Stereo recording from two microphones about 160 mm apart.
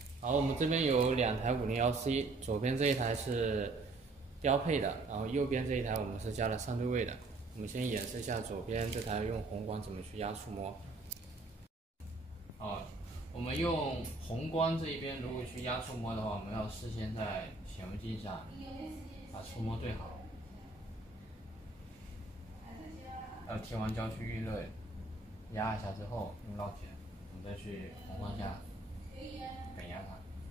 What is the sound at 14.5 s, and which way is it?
Speech, 35° left (ahead or behind).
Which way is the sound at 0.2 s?
50° right (ahead or behind).